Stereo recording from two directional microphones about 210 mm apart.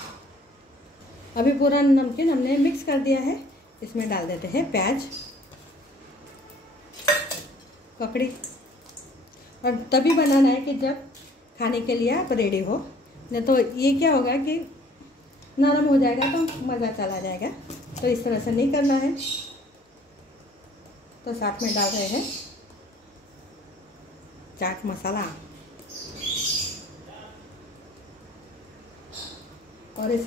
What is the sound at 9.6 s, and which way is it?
A woman's voice, 50° left (ahead or behind).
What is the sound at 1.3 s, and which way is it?
A woman's voice, 50° left (ahead or behind).